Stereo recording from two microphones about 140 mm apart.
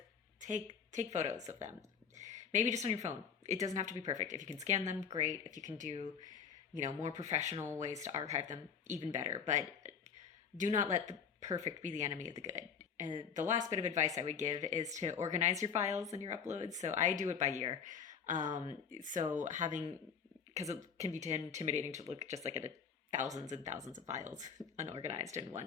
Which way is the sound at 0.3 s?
60° right (ahead or behind).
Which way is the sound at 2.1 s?
55° right (ahead or behind).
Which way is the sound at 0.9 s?
55° right (ahead or behind).